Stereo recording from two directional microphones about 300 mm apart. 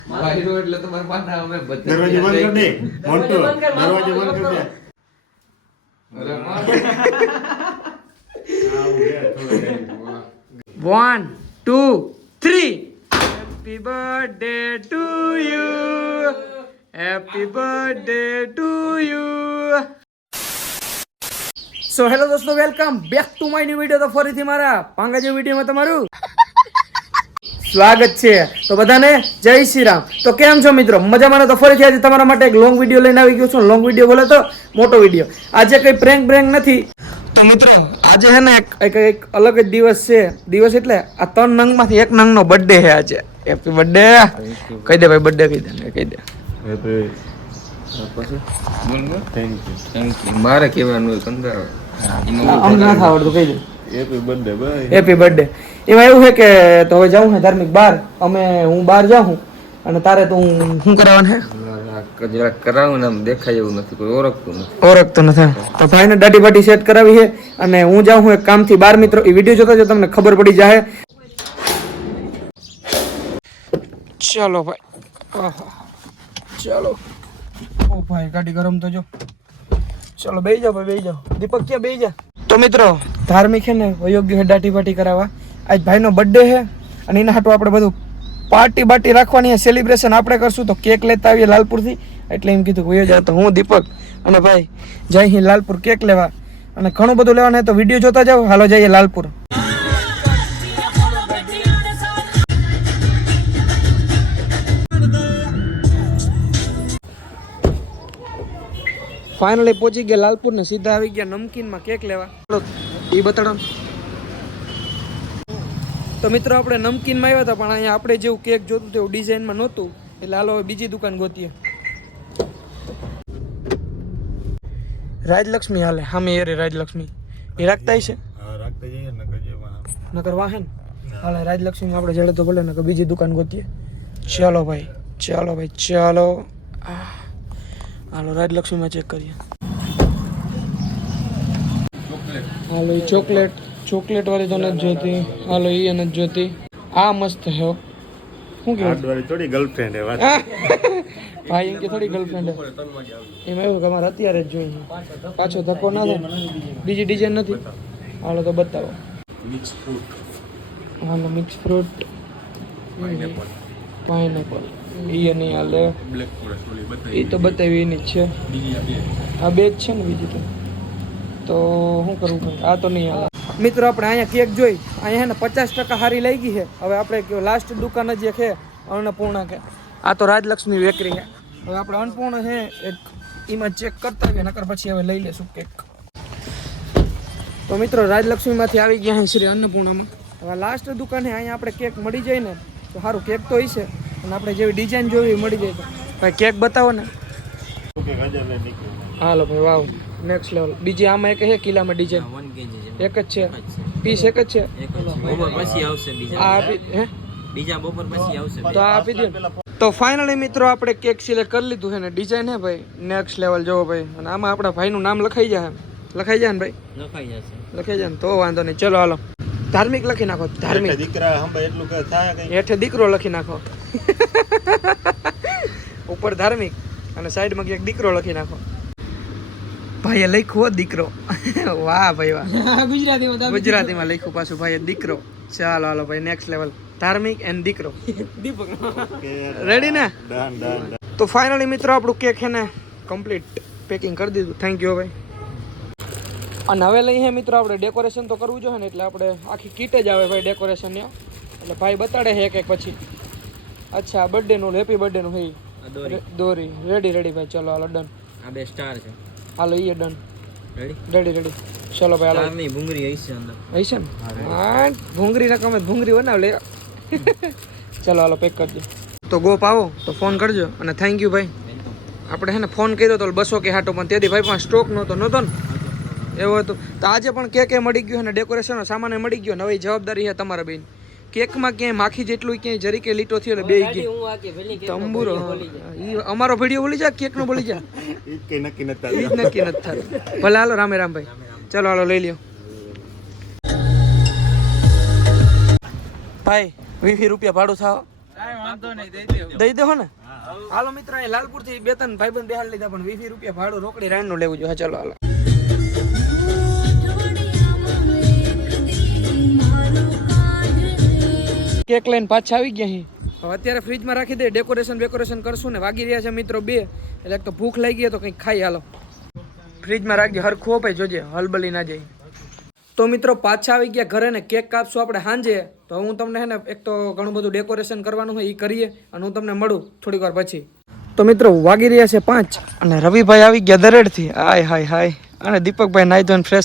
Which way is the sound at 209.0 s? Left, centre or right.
Centre.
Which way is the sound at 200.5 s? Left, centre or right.
Centre.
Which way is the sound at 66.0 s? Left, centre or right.
Centre.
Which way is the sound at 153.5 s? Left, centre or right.
Left.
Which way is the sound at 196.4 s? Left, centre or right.
Centre.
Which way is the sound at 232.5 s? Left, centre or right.
Centre.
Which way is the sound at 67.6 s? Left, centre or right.
Centre.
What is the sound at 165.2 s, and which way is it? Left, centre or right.
Speech, centre.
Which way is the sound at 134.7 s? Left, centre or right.
Centre.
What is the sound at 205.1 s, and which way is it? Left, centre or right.
Speech, centre.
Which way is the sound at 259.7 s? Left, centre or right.
Centre.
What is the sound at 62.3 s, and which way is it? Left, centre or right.
A man's voice, centre.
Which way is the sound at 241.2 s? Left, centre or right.
Centre.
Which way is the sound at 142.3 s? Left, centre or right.
Centre.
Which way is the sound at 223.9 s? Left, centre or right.
Centre.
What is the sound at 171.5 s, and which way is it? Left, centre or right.
Mantra, right.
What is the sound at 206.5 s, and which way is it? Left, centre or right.
Speech, centre.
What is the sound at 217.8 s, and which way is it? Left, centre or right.
Speech, centre.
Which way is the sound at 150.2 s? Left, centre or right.
Centre.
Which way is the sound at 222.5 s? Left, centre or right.
Centre.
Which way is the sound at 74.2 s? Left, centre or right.
Centre.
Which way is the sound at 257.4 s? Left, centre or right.
Right.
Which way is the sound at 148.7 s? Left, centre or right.
Centre.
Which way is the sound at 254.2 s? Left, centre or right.
Centre.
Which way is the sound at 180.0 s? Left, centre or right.
Centre.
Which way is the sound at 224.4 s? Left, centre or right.
Centre.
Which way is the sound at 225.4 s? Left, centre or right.
Centre.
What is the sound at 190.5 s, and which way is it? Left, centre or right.
Speech, centre.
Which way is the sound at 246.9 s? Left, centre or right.
Centre.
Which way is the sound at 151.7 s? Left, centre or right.
Centre.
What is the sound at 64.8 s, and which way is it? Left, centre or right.
A man's voice, centre.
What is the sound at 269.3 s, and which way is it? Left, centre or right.
Speech, centre.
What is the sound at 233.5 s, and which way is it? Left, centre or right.
A man's voice, centre.